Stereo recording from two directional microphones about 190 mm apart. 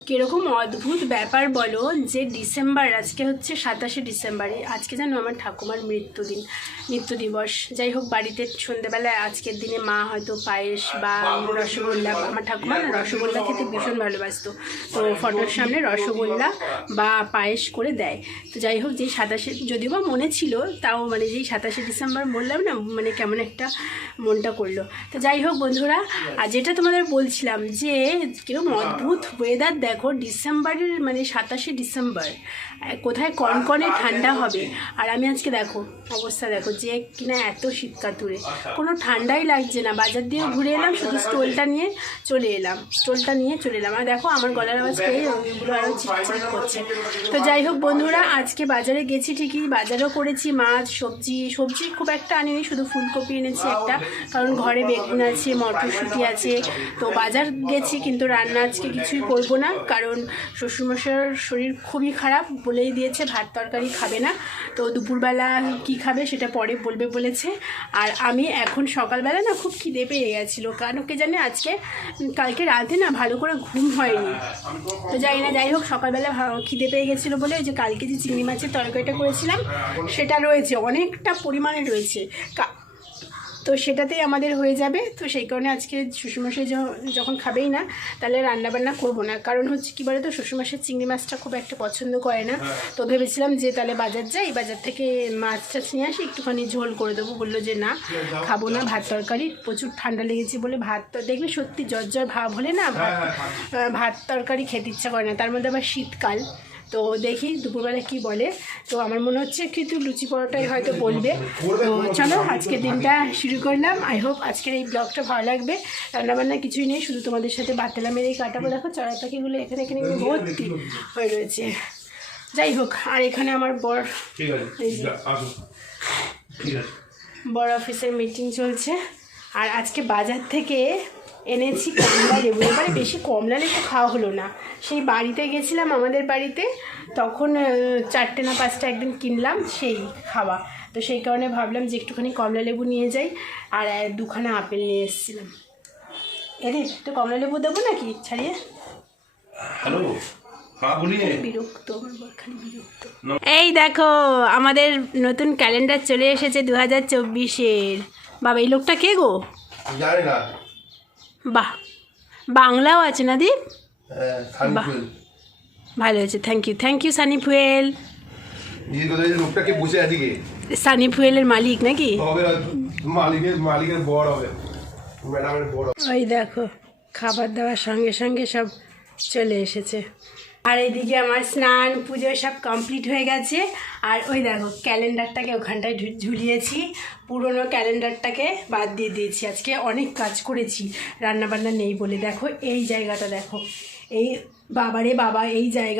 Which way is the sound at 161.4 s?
Centre (ahead or behind).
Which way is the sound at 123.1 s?
5° left (ahead or behind).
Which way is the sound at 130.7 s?
5° left (ahead or behind).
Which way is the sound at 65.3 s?
5° left (ahead or behind).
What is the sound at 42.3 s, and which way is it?
Speech, 5° left (ahead or behind).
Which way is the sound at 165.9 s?
Centre (ahead or behind).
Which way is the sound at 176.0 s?
10° left (ahead or behind).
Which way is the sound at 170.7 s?
Centre (ahead or behind).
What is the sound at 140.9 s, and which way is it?
A woman's voice, 5° left (ahead or behind).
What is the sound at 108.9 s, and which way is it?
A woman's voice, 5° left (ahead or behind).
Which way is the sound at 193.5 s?
25° left (ahead or behind).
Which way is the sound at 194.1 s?
10° left (ahead or behind).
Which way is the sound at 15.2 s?
5° left (ahead or behind).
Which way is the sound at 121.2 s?
5° left (ahead or behind).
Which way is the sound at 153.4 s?
Centre (ahead or behind).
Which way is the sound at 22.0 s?
5° left (ahead or behind).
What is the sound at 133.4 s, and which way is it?
A woman's voice, 5° left (ahead or behind).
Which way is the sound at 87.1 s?
5° left (ahead or behind).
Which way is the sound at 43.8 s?
5° left (ahead or behind).